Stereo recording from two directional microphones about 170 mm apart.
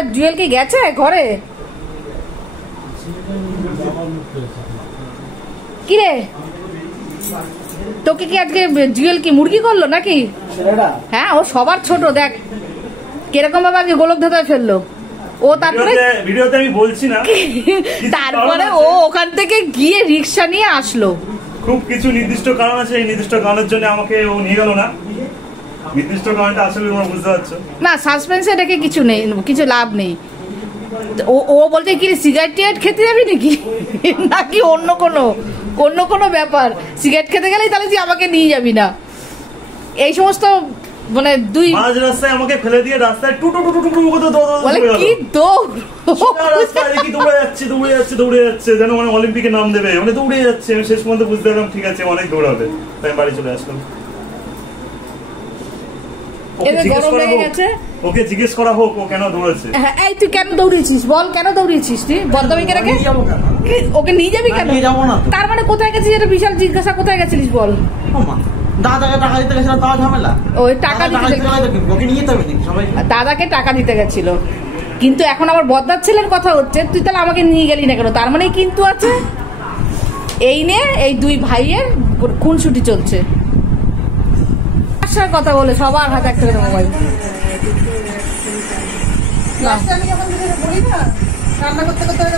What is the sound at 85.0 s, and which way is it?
A woman's voice, 10° right (ahead or behind).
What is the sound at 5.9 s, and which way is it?
Speech, centre (ahead or behind).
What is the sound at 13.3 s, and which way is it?
A woman's voice, 5° right (ahead or behind).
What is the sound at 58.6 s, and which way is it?
A man's voice, 30° left (ahead or behind).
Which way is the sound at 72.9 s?
5° right (ahead or behind).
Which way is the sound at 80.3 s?
Centre (ahead or behind).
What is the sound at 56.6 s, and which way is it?
A woman's voice, 45° right (ahead or behind).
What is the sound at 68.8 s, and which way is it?
A woman's voice, 5° right (ahead or behind).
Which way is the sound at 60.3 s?
5° left (ahead or behind).